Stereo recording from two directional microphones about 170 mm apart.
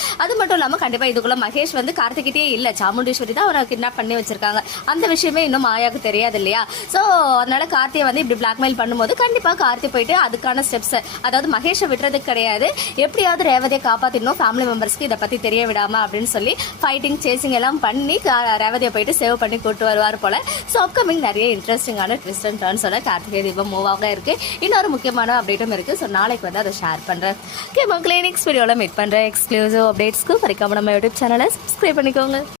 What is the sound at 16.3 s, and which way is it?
A woman's voice, 25° left (ahead or behind).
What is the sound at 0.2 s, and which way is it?
A woman's voice, 25° left (ahead or behind).